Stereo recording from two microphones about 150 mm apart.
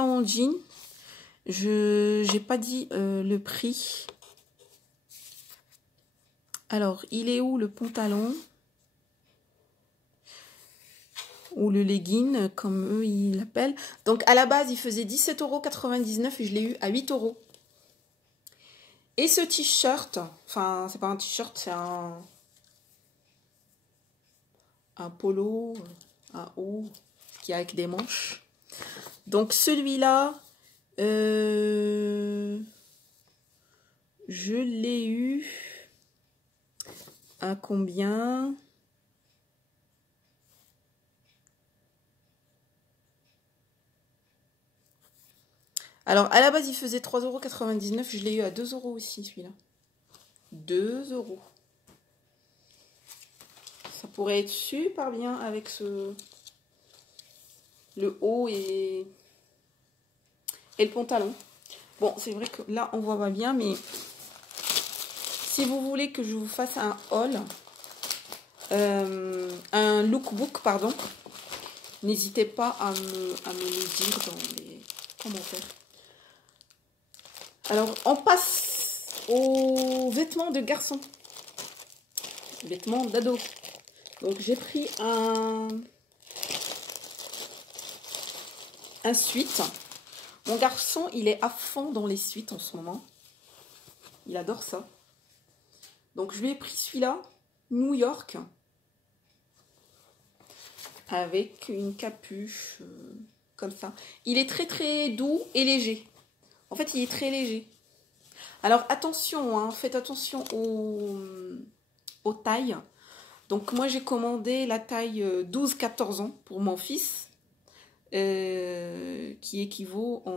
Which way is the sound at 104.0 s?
15° right (ahead or behind).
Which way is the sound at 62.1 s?
60° left (ahead or behind).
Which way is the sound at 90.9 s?
10° right (ahead or behind).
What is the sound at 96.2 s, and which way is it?
Speech, 10° right (ahead or behind).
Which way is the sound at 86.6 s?
25° left (ahead or behind).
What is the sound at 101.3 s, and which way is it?
Speech, 10° right (ahead or behind).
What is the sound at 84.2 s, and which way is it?
Speech, 15° right (ahead or behind).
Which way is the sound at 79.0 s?
10° left (ahead or behind).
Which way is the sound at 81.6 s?
35° left (ahead or behind).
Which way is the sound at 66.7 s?
30° left (ahead or behind).